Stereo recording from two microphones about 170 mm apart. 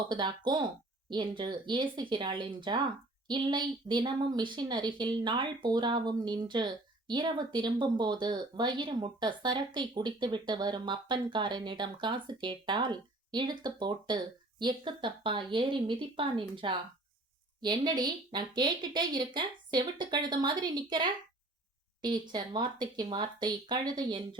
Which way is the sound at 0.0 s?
25° right (ahead or behind).